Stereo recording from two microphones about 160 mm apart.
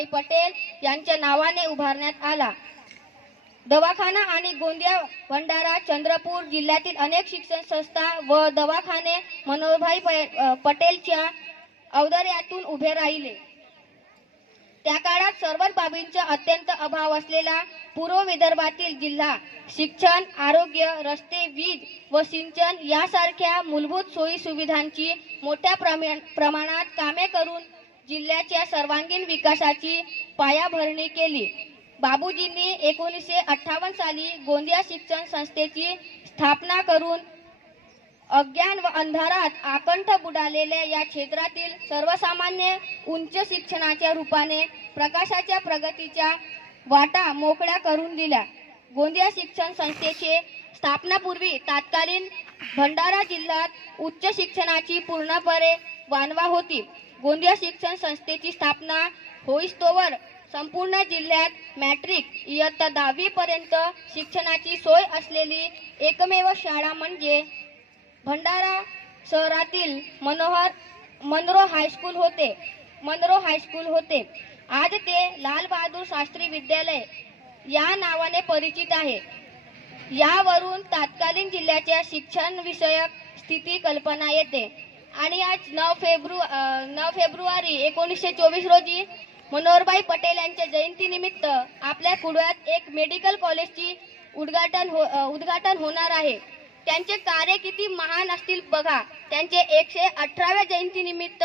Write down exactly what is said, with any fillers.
पटेल यांच्या नावाने उभारण्यात आला। दवाखाना आणि गोंदिया, भंडारा, चंद्रपूर जिल्ह्यातील अनेक शिक्षण संस्था व दवाखाने मनोहरभाई पटेलच्या औदार्यातून उभे राहिले। त्या काळात सर्वच बाबींचा अत्यंत अभाव असलेला पूर्व विदर्भातील जिल्हा शिक्षण, आरोग्य, रस्ते, वीज व सिंचन यासारख्या मूलभूत सोयी सुविधांची मोठ्या प्रमाणात कामे करून जिल्ह्याच्या सर्वांगीण विकासाची पायाभरणी केली। बाबूजींनी एकोणीसशे अठ्ठावन्न साली गोंदिया शिक्षण संस्थेची स्थापना करून अज्ञान व अंधारात आकंठ बुडालेल्या या क्षेत्रातील सर्वसामान्य उच्च शिक्षणाच्या रूपाने प्रकाशाच्या प्रगतीच्या वाटा मोकळ्या करून दिल्या। गोंदिया शिक्षण संस्थेचे स्थापनापूर्वी तत्कालीन भंडारा जिल्ह्यात उच्च शिक्षणाची पूर्णपणे वानवा होती। गोंदिया शिक्षण संस्थेची स्थापना होईस्तोवर संपूर्ण जिल्ह्यात मॅट्रिक इयत्ता दहावी पर्यंत शिक्षणाची सोय असलेली एकमेव शाळा म्हणजे भंडारा शहरातील मनोहर मनरो हायस्कूल होते मनरो हायस्कूल होते आज ते लाल बहादूर शास्त्री विद्यालय या नावाने परिचित आहे। यावरून तत्कालीन जिल्ह्याच्या शिक्षण विषयक स्थिती कल्पना येते। आणि आज नऊ फेब्रुवारी नऊ फेब्रुवारी एकोणीसशे चोवीस रोजी मनोहरभाई पटेल यांच्या जयंतीनिमित्त आपल्या कुडाळ्यात एक मेडिकल कॉलेजची उद्घाटन हो, उद्घाटन होणार आहे। त्यांचे कार्य किती महान असतील बघा। त्यांचे एकशे अठराव्या जयंतीनिमित्त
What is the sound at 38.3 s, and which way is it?
A woman's voice, 10° right (ahead or behind).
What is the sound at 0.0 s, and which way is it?
A woman's voice, 20° right (ahead or behind).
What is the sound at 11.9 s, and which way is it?
A woman's voice, 10° right (ahead or behind).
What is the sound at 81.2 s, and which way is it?
A woman's voice, 10° right (ahead or behind).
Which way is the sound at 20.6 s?
10° right (ahead or behind).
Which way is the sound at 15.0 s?
5° right (ahead or behind).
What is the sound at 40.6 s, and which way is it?
A woman's voice, 10° right (ahead or behind).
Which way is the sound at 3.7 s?
15° right (ahead or behind).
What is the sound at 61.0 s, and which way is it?
A woman's voice, 10° right (ahead or behind).